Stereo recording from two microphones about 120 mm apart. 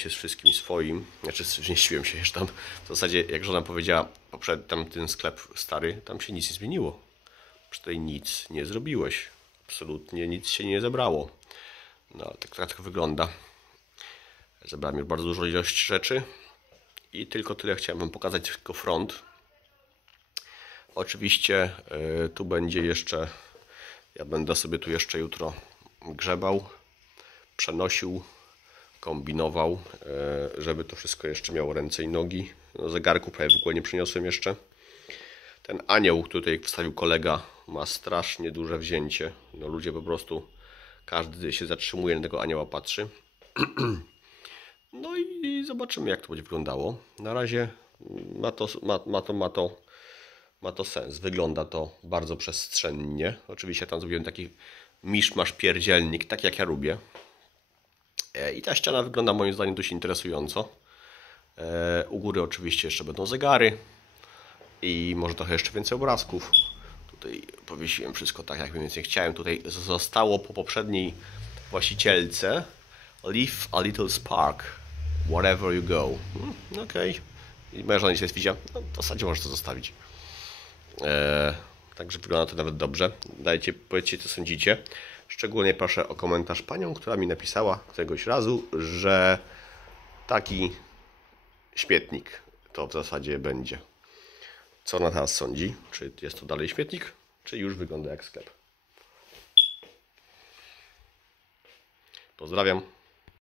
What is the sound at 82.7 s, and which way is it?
Speech, 10° right (ahead or behind).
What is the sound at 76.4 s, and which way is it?
Speech, 15° right (ahead or behind).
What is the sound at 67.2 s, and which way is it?
Speech, 10° right (ahead or behind).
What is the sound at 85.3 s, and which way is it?
Speech, 25° right (ahead or behind).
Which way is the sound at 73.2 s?
20° right (ahead or behind).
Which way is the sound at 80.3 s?
45° right (ahead or behind).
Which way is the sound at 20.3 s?
20° right (ahead or behind).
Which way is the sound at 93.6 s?
40° right (ahead or behind).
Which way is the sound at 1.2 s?
25° right (ahead or behind).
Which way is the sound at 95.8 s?
10° right (ahead or behind).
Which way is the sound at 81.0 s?
30° right (ahead or behind).